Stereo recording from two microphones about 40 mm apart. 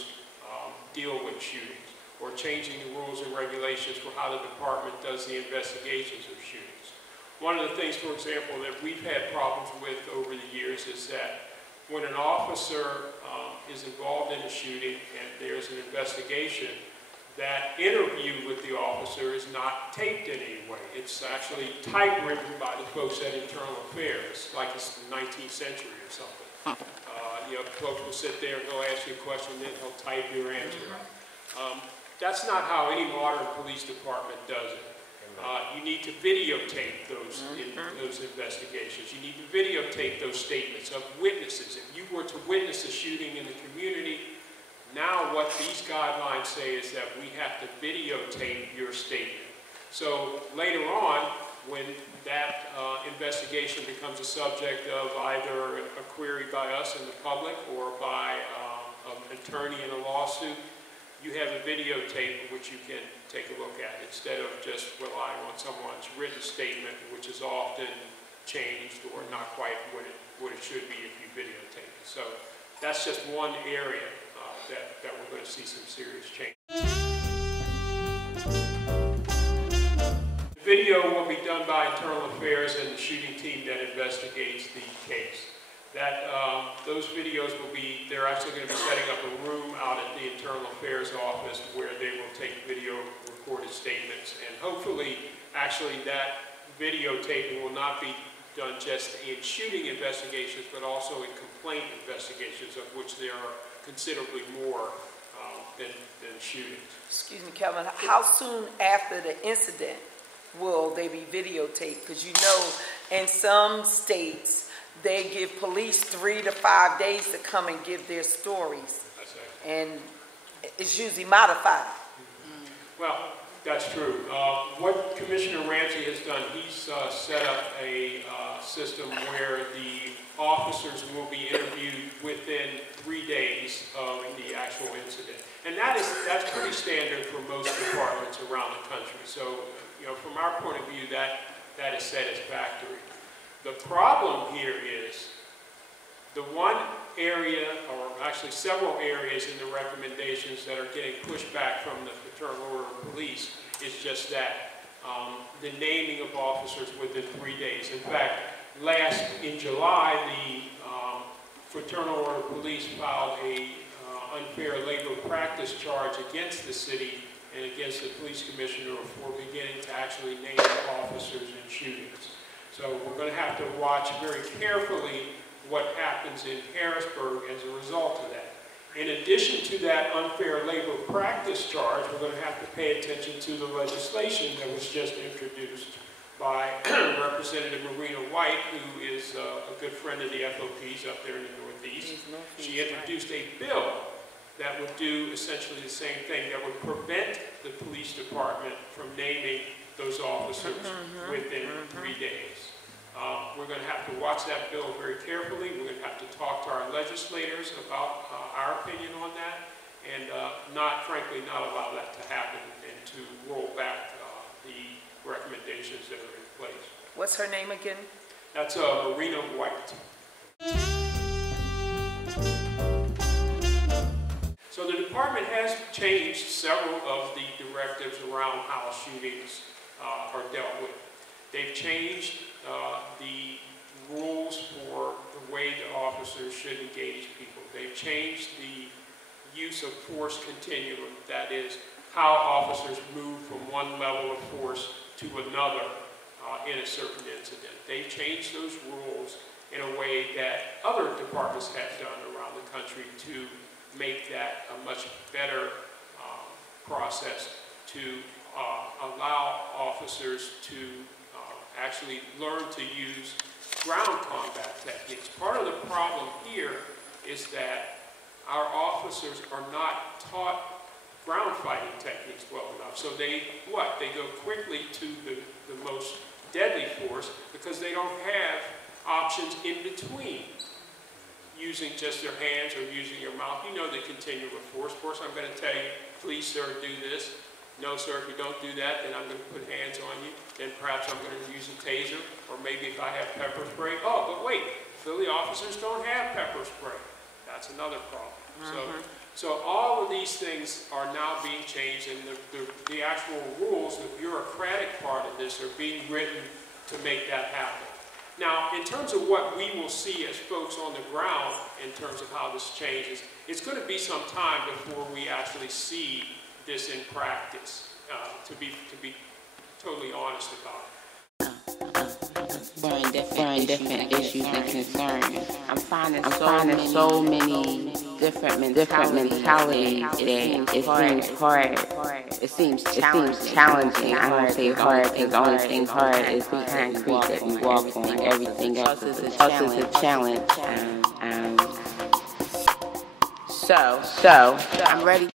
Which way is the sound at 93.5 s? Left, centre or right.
Centre.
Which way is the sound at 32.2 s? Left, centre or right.
Centre.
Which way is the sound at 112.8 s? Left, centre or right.
Right.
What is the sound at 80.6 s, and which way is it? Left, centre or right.
A man's voice, centre.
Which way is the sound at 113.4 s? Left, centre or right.
Right.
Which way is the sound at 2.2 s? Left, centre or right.
Centre.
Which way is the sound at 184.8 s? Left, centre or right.
Centre.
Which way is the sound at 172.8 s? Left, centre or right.
Centre.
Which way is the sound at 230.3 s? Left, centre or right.
Centre.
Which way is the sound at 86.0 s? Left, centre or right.
Centre.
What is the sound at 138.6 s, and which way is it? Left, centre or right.
A man's voice, centre.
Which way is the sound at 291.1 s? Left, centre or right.
Left.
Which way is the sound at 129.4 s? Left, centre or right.
Centre.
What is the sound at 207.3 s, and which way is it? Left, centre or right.
Speech, centre.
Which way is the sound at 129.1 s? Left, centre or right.
Left.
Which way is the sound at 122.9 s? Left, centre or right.
Centre.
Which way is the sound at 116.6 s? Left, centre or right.
Right.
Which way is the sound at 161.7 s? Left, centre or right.
Centre.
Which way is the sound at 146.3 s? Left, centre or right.
Centre.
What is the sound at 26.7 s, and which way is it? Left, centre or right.
A man's voice, centre.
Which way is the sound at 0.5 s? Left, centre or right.
Centre.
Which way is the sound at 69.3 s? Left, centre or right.
Centre.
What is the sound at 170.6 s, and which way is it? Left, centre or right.
Speech, left.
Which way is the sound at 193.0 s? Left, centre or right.
Centre.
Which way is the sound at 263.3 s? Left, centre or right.
Left.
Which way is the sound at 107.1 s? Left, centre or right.
Right.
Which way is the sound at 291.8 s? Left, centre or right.
Centre.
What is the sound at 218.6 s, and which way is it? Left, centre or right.
Speech, centre.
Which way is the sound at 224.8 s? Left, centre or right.
Centre.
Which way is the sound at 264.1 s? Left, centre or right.
Centre.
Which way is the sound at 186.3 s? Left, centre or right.
Centre.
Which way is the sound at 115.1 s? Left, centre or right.
Right.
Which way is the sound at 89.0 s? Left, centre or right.
Centre.